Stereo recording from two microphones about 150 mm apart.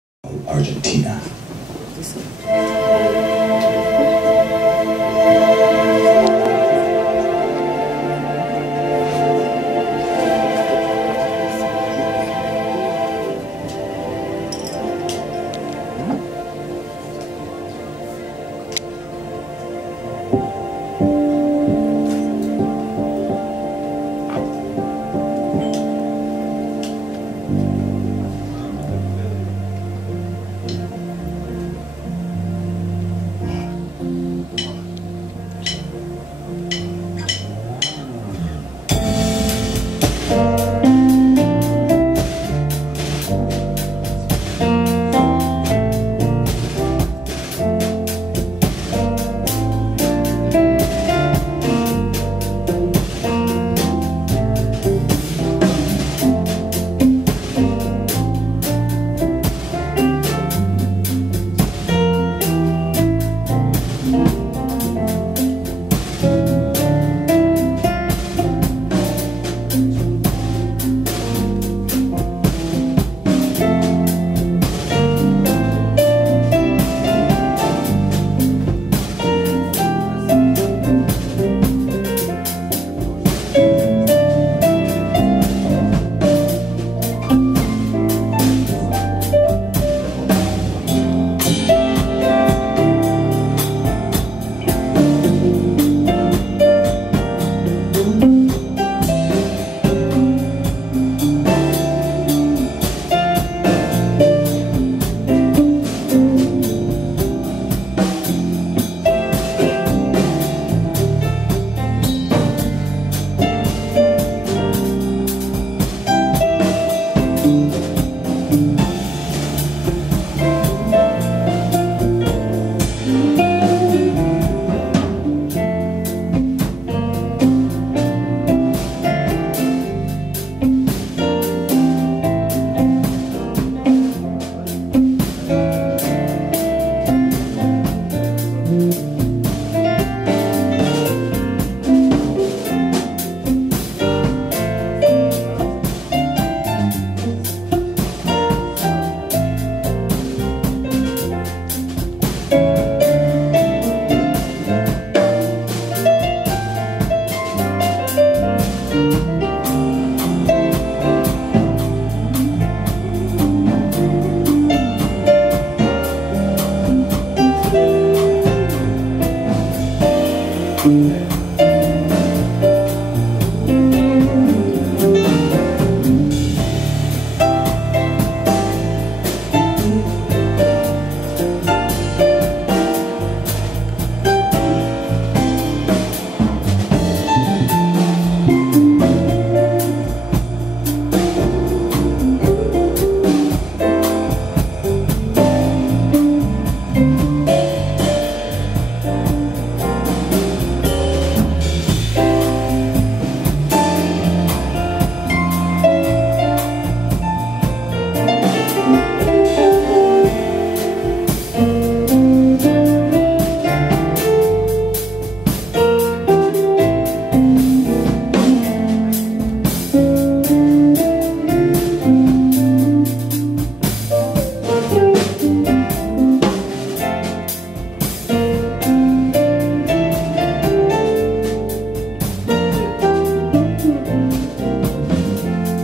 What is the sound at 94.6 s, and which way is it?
Music, 5° right (ahead or behind).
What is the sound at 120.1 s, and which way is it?
Music, 10° right (ahead or behind).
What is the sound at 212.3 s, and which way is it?
Music, 10° right (ahead or behind).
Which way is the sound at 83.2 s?
10° right (ahead or behind).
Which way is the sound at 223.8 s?
5° right (ahead or behind).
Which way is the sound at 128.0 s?
5° right (ahead or behind).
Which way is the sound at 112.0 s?
5° right (ahead or behind).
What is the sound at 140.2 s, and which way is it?
Music, 5° right (ahead or behind).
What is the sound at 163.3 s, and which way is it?
Music, 10° right (ahead or behind).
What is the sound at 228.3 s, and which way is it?
Music, 5° right (ahead or behind).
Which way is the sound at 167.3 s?
5° right (ahead or behind).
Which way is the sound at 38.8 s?
5° right (ahead or behind).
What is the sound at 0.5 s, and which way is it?
Speech, 10° right (ahead or behind).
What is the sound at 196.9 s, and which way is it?
Music, 10° right (ahead or behind).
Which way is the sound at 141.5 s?
5° right (ahead or behind).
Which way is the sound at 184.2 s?
10° right (ahead or behind).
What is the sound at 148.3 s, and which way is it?
Music, 5° right (ahead or behind).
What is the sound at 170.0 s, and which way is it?
Music, 5° right (ahead or behind).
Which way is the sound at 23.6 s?
15° right (ahead or behind).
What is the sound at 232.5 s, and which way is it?
Music, 10° right (ahead or behind).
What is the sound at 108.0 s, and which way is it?
Music, 10° right (ahead or behind).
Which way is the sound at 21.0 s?
10° right (ahead or behind).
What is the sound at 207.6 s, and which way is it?
Music, 5° right (ahead or behind).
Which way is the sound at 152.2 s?
10° right (ahead or behind).